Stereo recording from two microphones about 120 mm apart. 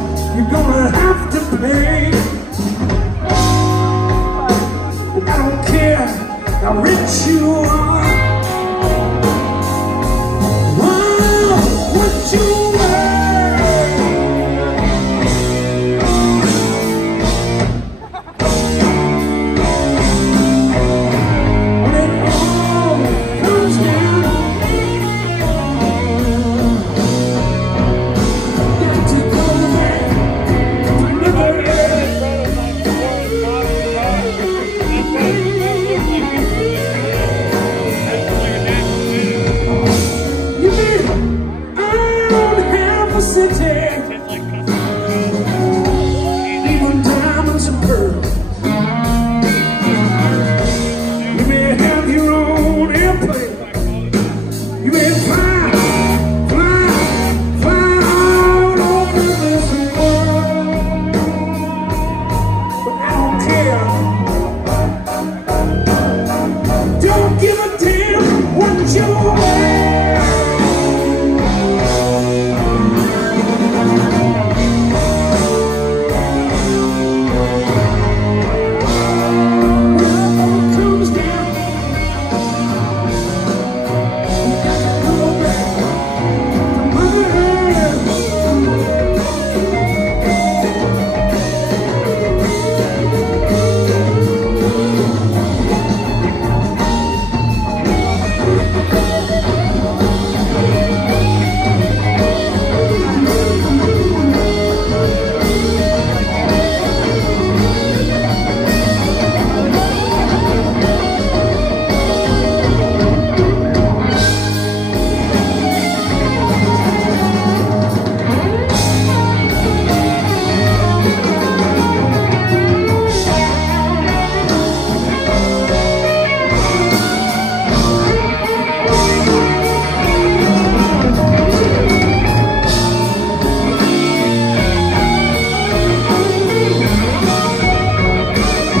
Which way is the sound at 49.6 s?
60° right (ahead or behind).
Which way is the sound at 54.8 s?
55° right (ahead or behind).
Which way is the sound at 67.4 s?
65° right (ahead or behind).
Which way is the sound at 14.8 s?
70° right (ahead or behind).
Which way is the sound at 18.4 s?
65° right (ahead or behind).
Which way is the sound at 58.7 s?
60° right (ahead or behind).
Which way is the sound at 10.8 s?
65° right (ahead or behind).